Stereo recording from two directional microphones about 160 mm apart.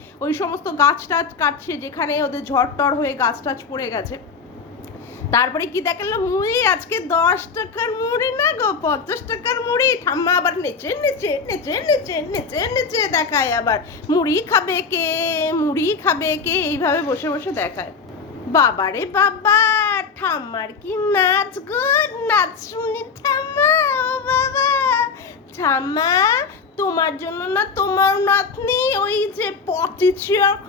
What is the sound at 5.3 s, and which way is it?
A woman's voice, 15° left (ahead or behind).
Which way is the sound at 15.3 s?
15° left (ahead or behind).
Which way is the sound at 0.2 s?
15° left (ahead or behind).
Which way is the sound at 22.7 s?
10° left (ahead or behind).